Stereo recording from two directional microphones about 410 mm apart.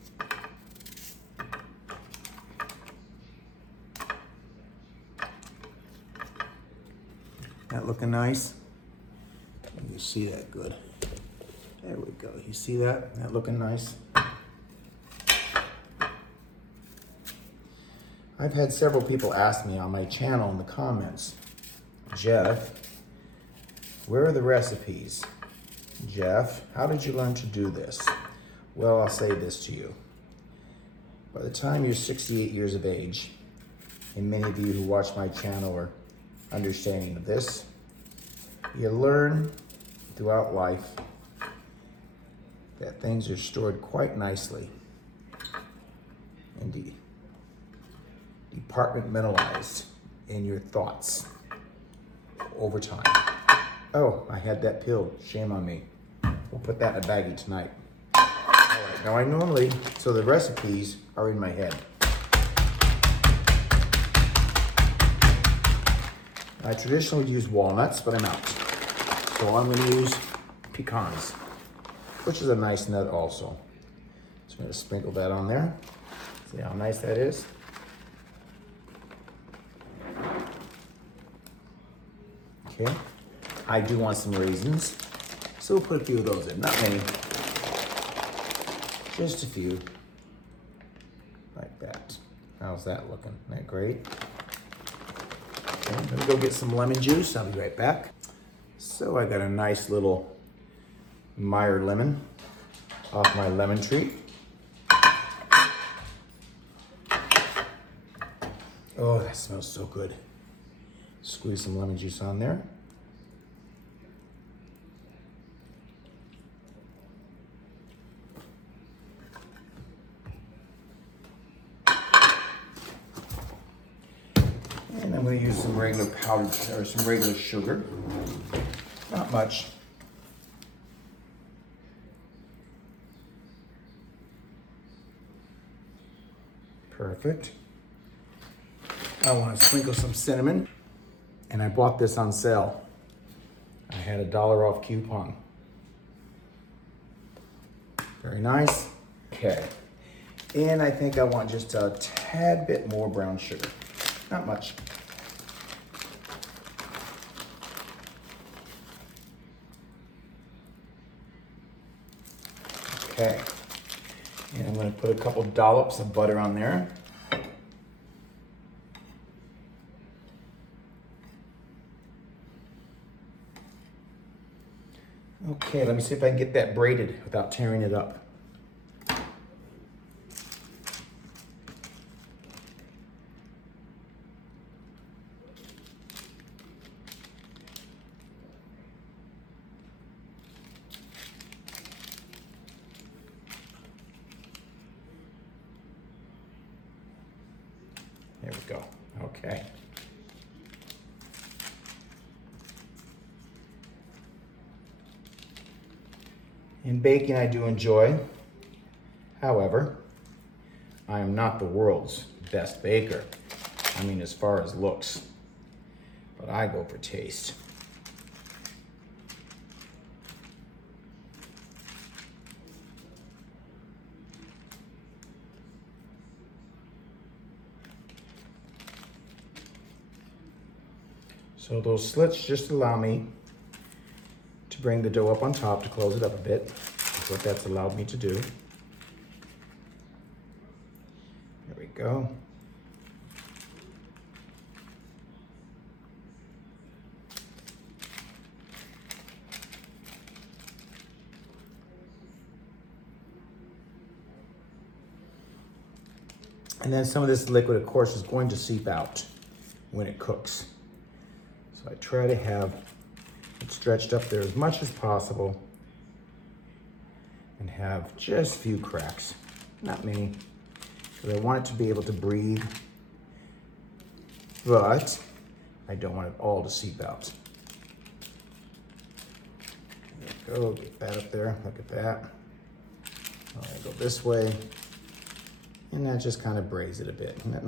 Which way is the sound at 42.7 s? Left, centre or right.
Centre.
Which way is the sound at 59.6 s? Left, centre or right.
Centre.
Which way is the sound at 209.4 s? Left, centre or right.
Centre.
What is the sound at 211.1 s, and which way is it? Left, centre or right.
Speech, centre.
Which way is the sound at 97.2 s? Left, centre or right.
Centre.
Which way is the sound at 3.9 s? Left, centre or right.
Centre.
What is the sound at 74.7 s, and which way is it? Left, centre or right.
Speech, centre.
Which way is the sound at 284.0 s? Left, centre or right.
Centre.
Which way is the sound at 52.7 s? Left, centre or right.
Centre.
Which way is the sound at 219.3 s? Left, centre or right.
Centre.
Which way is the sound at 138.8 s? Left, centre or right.
Centre.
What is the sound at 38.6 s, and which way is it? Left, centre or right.
Stir, centre.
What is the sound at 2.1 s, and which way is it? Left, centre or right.
Typing, centre.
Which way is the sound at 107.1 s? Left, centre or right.
Centre.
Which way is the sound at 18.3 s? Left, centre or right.
Centre.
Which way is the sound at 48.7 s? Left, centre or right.
Centre.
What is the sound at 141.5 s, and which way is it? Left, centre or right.
Speech, centre.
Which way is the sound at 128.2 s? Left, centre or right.
Centre.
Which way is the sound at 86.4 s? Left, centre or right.
Centre.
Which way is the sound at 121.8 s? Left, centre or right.
Centre.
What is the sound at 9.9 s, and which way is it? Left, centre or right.
Speech, centre.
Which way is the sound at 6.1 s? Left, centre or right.
Centre.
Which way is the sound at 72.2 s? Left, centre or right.
Centre.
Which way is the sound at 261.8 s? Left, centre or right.
Centre.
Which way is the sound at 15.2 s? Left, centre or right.
Centre.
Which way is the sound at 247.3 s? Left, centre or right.
Centre.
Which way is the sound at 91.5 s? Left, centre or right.
Centre.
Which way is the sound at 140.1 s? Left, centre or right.
Centre.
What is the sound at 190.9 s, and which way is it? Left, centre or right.
Crushing, centre.